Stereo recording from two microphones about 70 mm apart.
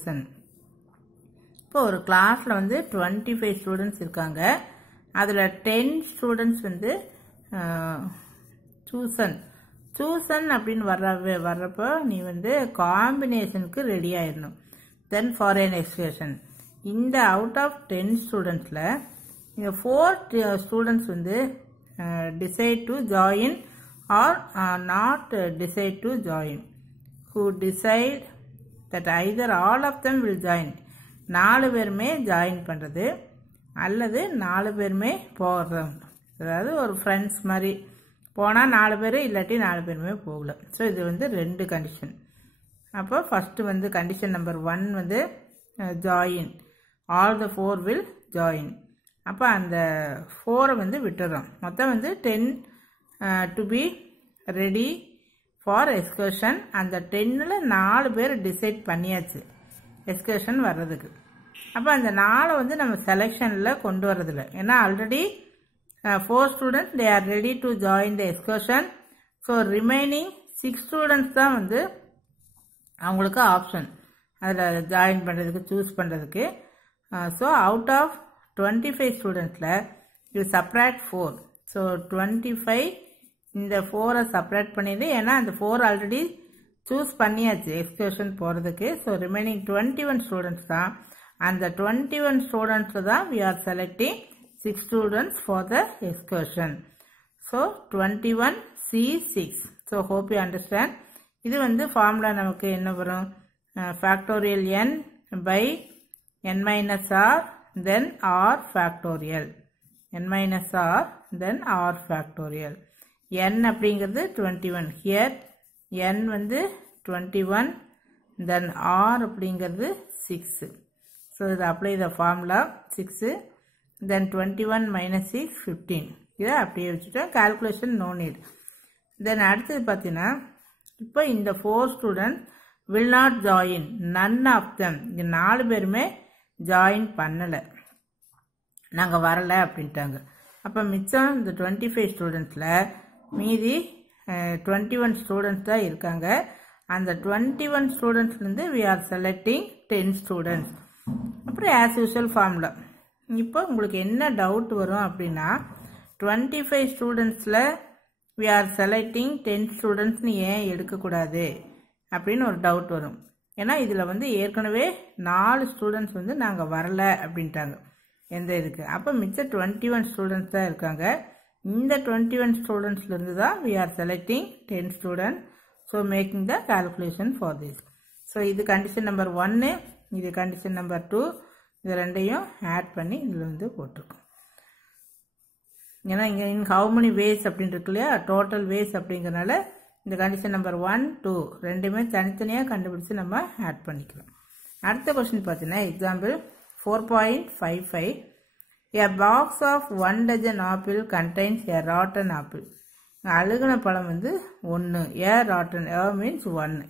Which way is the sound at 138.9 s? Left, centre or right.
Left.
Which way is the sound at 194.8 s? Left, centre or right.
Left.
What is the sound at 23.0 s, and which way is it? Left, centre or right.
A woman's voice, left.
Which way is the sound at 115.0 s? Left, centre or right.
Left.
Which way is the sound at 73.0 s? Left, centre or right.
Left.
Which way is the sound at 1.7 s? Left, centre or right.
Left.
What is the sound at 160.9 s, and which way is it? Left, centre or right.
A woman's voice, left.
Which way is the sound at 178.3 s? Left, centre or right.
Left.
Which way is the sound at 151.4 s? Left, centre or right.
Left.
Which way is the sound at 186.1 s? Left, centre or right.
Left.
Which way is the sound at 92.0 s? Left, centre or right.
Left.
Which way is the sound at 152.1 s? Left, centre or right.
Left.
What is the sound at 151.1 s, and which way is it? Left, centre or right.
Speech, left.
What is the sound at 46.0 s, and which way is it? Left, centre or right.
A woman's voice, left.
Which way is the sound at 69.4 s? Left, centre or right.
Left.